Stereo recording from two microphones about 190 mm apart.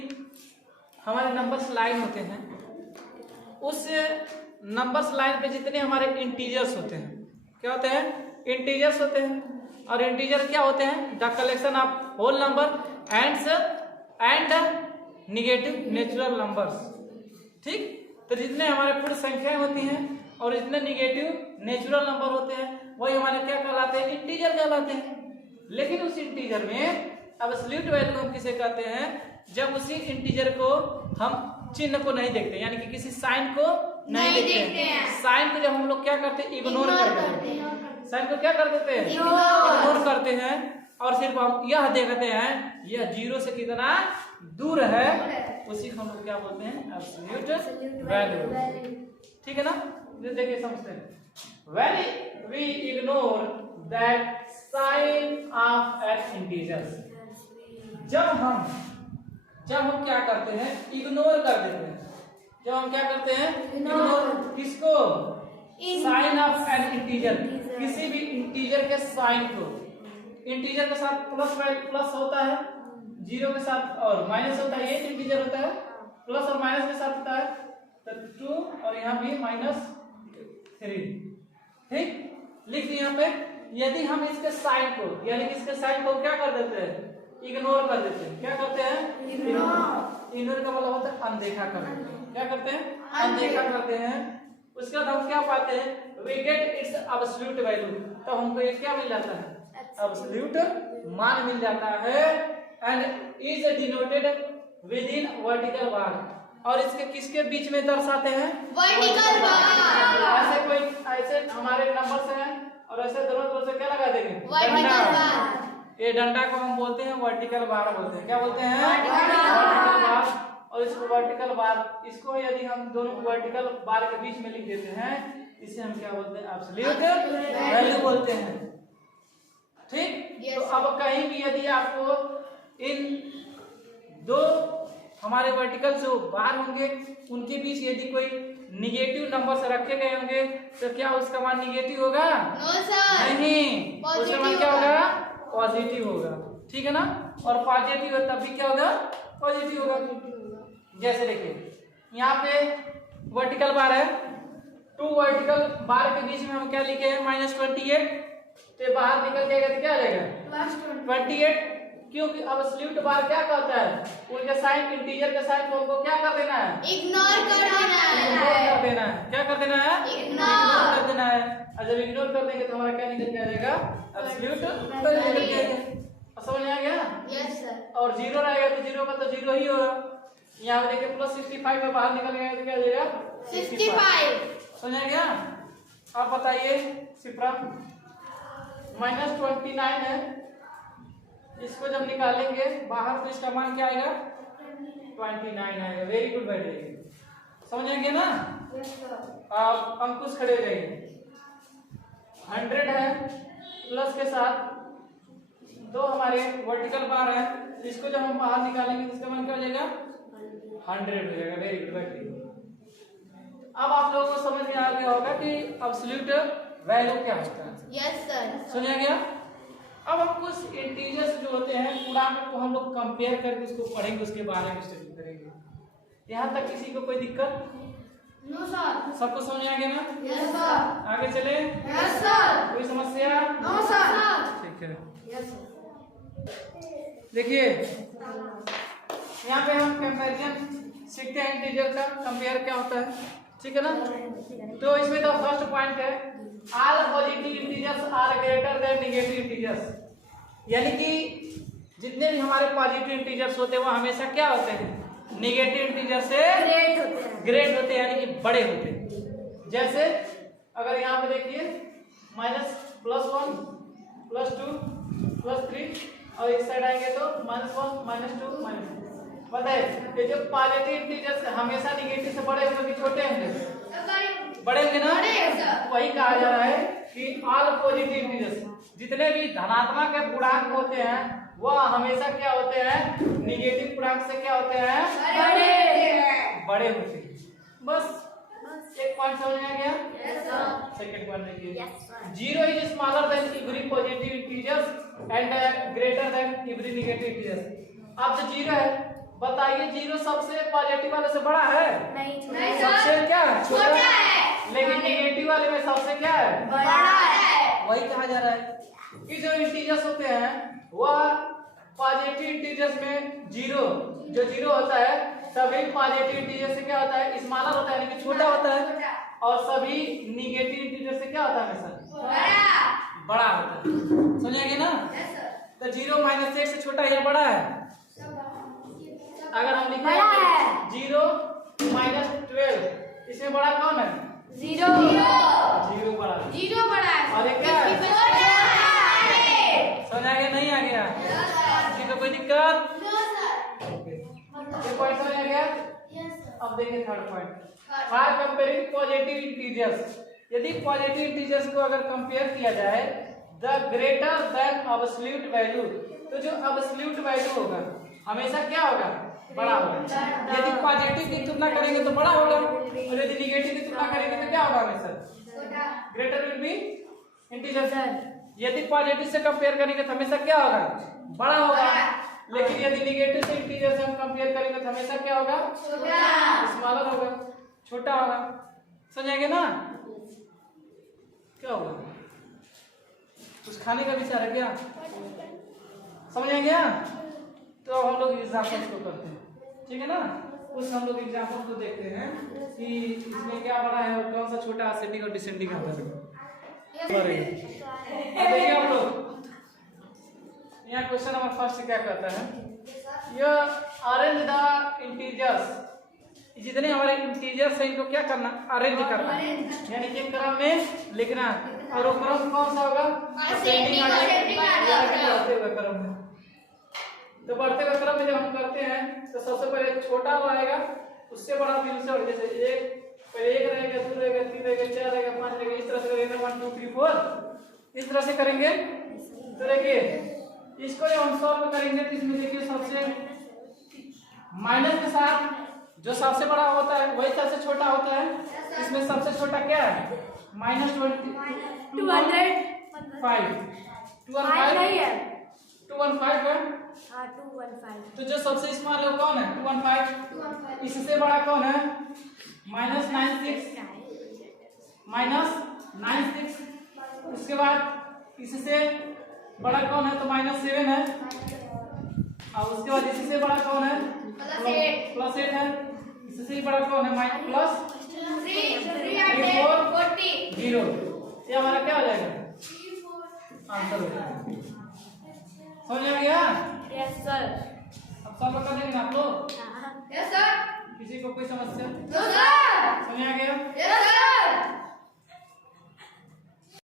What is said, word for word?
हमारे numbers line होते हैं, उस नंबर्स लाइन पे जितने हमारे इंटीजर्स होते हैं, क्या होते हैं? इंटीजर्स होते हैं। और इंटीजर क्या होते हैं? The collection of whole number and and negative natural numbers. ठीक, तो जितने हमारे पूर्ण संख्याएं होती हैं और जितने निगेटिव नेचुरल नंबर होते हैं वही हमारे क्या कहलाते हैं? इंटीजर कहलाते हैं। लेकिन उस इंटीजर में एब्सोल्यूट वैल्यू हम किसे कहते हैं? जब उसी इंटीजर को हम चिन्ह को नहीं देखते, यानी कि किसी साइन को नहीं, नहीं देखते, देखते हैं। साइन को जब हम लोग क्या करते हैं? इग्नोर करते हैं। साइन को क्या कर देते हैं? इग्नोर करते हैं और सिर्फ हम यह देखते हैं यह जीरो से कितना दूर है, उसी को हम लोग क्या बोलते हैं? Absolute value. ठीक है ना? देखिए समझते हैं। When we ignore that sign of an integer, जब हम जब हम क्या करते हैं? इग्नोर कर देते हैं। जब हम क्या करते हैं? इग्नोर किसको? साइन ऑफ एन इंटीजर, किसी भी इंटीजर के साइन को। इंटीजर के साथ प्लस प्लस होता है, जीरो के साथ और माइनस होता है, ये इंटीजर होता है। प्लस और माइनस के साथ होता है तो टू और यहाँ भी माइनस थ्री। ठीक, लिख दिए यहाँ पे। यदि हम इसके साइन को यानी कि इसके साइन को क्या कर देते हैं? इग्नोर कर देते हैं। क्या करते हैं? इग्नोर। इग्नोर का मतलब होता है अनदेखा कर देते हैं। क्या करते हैं? अनदेखा करते हैं। उसके बाद हम क्या पाते हैं? we get its absolute value, तब हमको ये क्या मिल जाता है? absolute मान मिल जाता है। and is denoted within vertical bar, और इसके किसके बीच में दर्शाते हैं? Vertical bar. ऐसे कोई ऐसे हमारे नंबर्स हैं और ऐसे दोनों तरफ से क्या लगा देंगे? Vertical bar. ये डंडा को हम बोलते हैं वर्टिकल बार बोलते हैं। क्या बोलते हैं? Vertical bar. और इसको वर्टिकल बार, इसको यदि हम दोनों को वर्टिकल बार के बीच में लिख देते हैं, इसे हम क्या बोलते हैं? एब्सोल्यूट वैल्यू बोलते हैं। ठीक, तो अब कहीं भी यदि आपको इन दो हमारे वर्टिकल जो बार होंगे उनके बीच यदि कोई निगेटिव नंबर से रखे गए होंगे तो क्या उसका मान निगेटिव होगा? नो सर, नहीं, उसका मान क्या होगा? पॉजिटिव होगा। ठीक है ना? और पॉजिटिव है तब भी क्या होगा? पॉजिटिव होगा। जैसे देखिए यहाँ पे वर्टिकल बार है, टू वर्टिकल बार के बीच में हम क्या लिखे हैं? Minus twenty eight. तो बाहर निकल जाएगा तो क्या आ जाएगा? Twenty eight. क्योंकि एब्सोल्यूट बार क्या कहता है? उनके साइन इंटीजर के साइन को हमको क्या कर देना है? इग्नोर कर देना है। इग्नोर कर देना है। क्या कर देना है? इग्नोर कर देना है। और जब इग्नोर कर देंगे तो हमारा क्या निकल के आ जाएगा? एब्सोल्यूट वैल्यू निकल के आ जाएगा। समझ में आ गया? Yes sir. और जीरो रहेगा तो जीरो का तो जीरो ही होगा। यहाँ पे देखिए प्लस सिक्सटी फाइव में बाहर निकल गया तो क्या आ जाएगा? Sixty five. समझ आ गया? आप बताइए सिप्रा। माइनस ट्वेंटी नाइन है, इसको जब निकालेंगे बाहर तो इसका मान क्या आएगा? ट्वेंटी नाइन आएगा। वेरी गुड बेटे, समझ आएंगे ना? आप अंकुश खड़े हो जाइए। हंड्रेड है प्लस के साथ दो हमारे वर्टिकल बार है, इसको जब हम बाहर निकालेंगे तो इसका मान क्या हो जाएगा? हंड्रेड हो जाएगा। वेरी गुड बेटे। अब आप लोगों को समझ में आ गया होगा कि एब्सोल्यूट वैल्यू क्या होता है। यस सर, सुनिए गया। अब हम कुछ इंटीजर्स जो होते हैं पूर्णांक को हम लोग कंपेयर करके इसको पढ़ेंगे, उसके बारे में स्टडी करेंगे। यहाँ तक किसी को कोई दिक्कत? No sir. सबको समझ आ गया ना? Yes sir. आगे चले? Yes sir. कोई समस्या? No sir. ठीक है। Yes sir. देखिए यहाँ पे हम कंपैरिजन सीखते हैं इंटीजर का, कंपेयर क्या होता है। ठीक है ना? तो इसमें तो फर्स्ट पॉइंट है all positive integers are greater than negative integers. यानी कि जितने भी हमारे पॉजिटिव इंटीजर्स होते हैं वो हमेशा क्या होते हैं, नेगेटिव इंटीजर से ग्रेट होते हैं, ग्रेट होते हैं यानी कि बड़े होते हैं। जैसे अगर यहाँ पे देखिए minus plus one plus two plus three और इस साइड आएंगे तो minus one minus two minus, पता है ये जो पॉजिटिव इंटीजर्स हमेशा नेगेटिव से बड़े होंगे कि छोटे होंगे, बड़े होंगे ना। वही कहा जा रहा है कि ऑल पॉजिटिव इंटीजर्स जितने भी धनात्मक के पूर्णांक होते हैं वह हमेशा क्या होते हैं, नेगेटिव पूर्णांक से क्या होते हैं, बड़े बड़े होते हैं। बस एक पॉइंट समझ में आ गया। सेकंड पॉइंट देखिए, zero is smaller than every positive integers and greater than every negative integers. अब जो जीरो है बताइए, जीरो सबसे पॉजिटिव वाले से बड़ा है नहीं, नहीं सबसे क्या है, छोटा है, लेकिन नेगेटिव वाले में सबसे क्या है, बड़ा है। वही कहा जा रहा है कि जो इंटीजर्स होते हैं वह पॉजिटिव इंटीजर्स में जीरो जो जीरो होता है सभी पॉजिटिव इंटीजर से क्या होता है, स्मॉलर होता है यानी कि छोटा होता है, और सभी नेगेटिव इंटीजर से क्या होता है हमेशा बड़ा बड़ा होता है। समझेंगे ना। तो जीरो माइनस एक से छोटा या बड़ा है। अगर हम लिखें जीरो माइनस ट्वेल्व इसमें बड़ा कौन है, जीरो जीरो बड़ा जीरो बड़ा है और क्या है, समझ आ गया नहीं आ गया, किसी को कोई दिक्कत, ये पॉइंट समझ आ गया। अब देखिए third point, for comparing positive integers, यदि पॉजिटिव इंटीजर्स को अगर कंपेयर किया जाए the greater than absolute value, तो जो एब्सोल्यूट वैल्यू होगा हमेशा क्या होगा, बड़ा होगा। यदि पॉजिटिव की तुलना करेंगे तो बड़ा होगा और यदि नेगेटिव की तुलना करेंगे तो क्या होगा हमेशा, ग्रेटर विल बी इंटीजर। यदि पॉजिटिव से कंपेयर करेंगे तो हमेशा क्या होगा, बड़ा होगा, लेकिन यदि नेगेटिव से इंटीजर से हम कंपेयर करेंगे तो हमेशा क्या होगा, स्मॉलर होगा, छोटा होगा। समझेंगे ना। क्या होगा, कुछ खाने का विचार है क्या, समझेंगे क्या? तो हम लोग एग्जाम्पल्स को करते हैं, ठीक है ना। कुछ हम लोग एग्जाम्पल को देखते हैं कि इसमें क्या बड़ा है और कौन सा छोटा असेंडिंग और डिसेंडिंग है। देखिए आप लोग यहाँ क्वेश्चन नंबर फर्स्ट क्या कहता है, यह अरेंज द इंटीजर्स, जितने हमारे इंटीजर्स हैं इनको क्या करना, अरेंज करना, यानी कि क्रम में लिखना, और वो क्रम कौन सा होगा, असेंडिंग और क्रम में। तो बढ़ते हुए क्रम में जब हम करते हैं तो सबसे पहले छोटा रहेगा, उससे बड़ा फिर उससे और जैसे एक पहले एक रहेगा, दो रहेगा, तीन रहेगा, चार रहेगा, पांच रहेगा, इस तरह से करेंगे, वन टू थ्री फोर इस तरह से करेंगे। तो देखिए इसको जब हम सॉल्व करेंगे तो इसमें देखिए सबसे माइनस के साथ जो सबसे बड़ा होता है वही सबसे छोटा होता है। इसमें सबसे छोटा क्या है, minus twenty two hundred five to one five है, टू वन फाइव है, टू वन फाइव। तो जो सबसे स्मॉल है कौन है, टू वन फाइव। इससे बड़ा कौन है, minus nine six minus nine six. उसके बाद इससे बड़ा कौन है, तो माइनस सेवन है, और उसके बाद इससे बड़ा कौन है, प्लस एट है। इससे बड़ा कौन है, माइनस प्लस जीरो। ये हमारा क्या हो जाएगा, आंसर हो जाएगा। समझ आ गया? Yes sir. अब सॉल्व कर देंगे आप लोग? Yes sir. किसी को कोई समस्या? No sir. समझ आ गया? Yes sir.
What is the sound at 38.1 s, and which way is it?
A woman's voice, 5° right (ahead or behind).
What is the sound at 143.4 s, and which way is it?
A woman's voice, centre (ahead or behind).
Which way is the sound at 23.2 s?
10° left (ahead or behind).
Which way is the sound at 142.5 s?
25° left (ahead or behind).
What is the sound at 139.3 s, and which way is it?
A woman's voice, centre (ahead or behind).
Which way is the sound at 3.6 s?
10° right (ahead or behind).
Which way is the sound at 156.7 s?
5° right (ahead or behind).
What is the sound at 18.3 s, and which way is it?
A woman's voice, 10° left (ahead or behind).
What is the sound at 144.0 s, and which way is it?
A child's voice, 20° left (ahead or behind).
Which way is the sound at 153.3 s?
5° right (ahead or behind).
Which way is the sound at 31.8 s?
Centre (ahead or behind).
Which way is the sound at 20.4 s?
Centre (ahead or behind).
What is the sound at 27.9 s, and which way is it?
A woman's voice, centre (ahead or behind).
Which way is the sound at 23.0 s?
10° left (ahead or behind).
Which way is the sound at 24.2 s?
5° left (ahead or behind).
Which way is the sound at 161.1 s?
5° left (ahead or behind).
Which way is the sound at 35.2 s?
5° left (ahead or behind).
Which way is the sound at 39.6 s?
Centre (ahead or behind).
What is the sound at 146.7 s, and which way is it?
A woman's voice, 10° left (ahead or behind).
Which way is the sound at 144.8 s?
5° right (ahead or behind).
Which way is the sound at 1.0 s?
5° right (ahead or behind).